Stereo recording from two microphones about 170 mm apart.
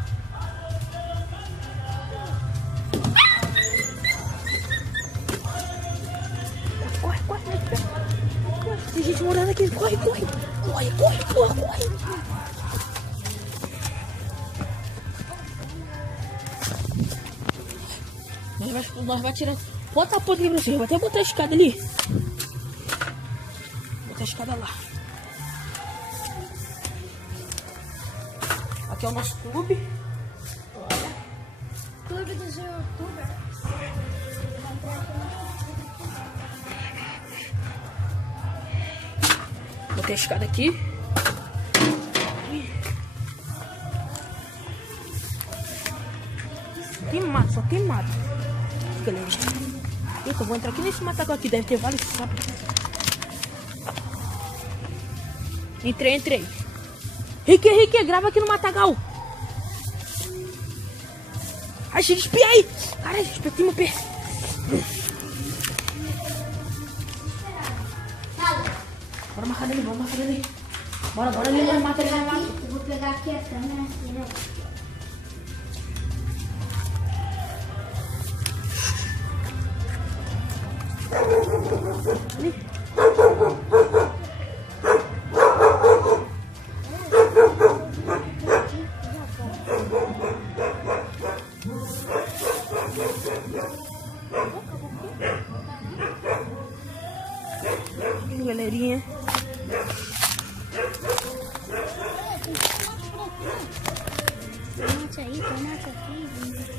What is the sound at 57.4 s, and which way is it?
Speech, 5° left (ahead or behind).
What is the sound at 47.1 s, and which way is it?
Speech, 10° left (ahead or behind).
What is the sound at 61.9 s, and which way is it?
A woman's voice, 30° right (ahead or behind).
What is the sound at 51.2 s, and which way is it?
Speech, 5° left (ahead or behind).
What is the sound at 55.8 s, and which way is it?
Speech, 5° right (ahead or behind).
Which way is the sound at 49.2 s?
15° right (ahead or behind).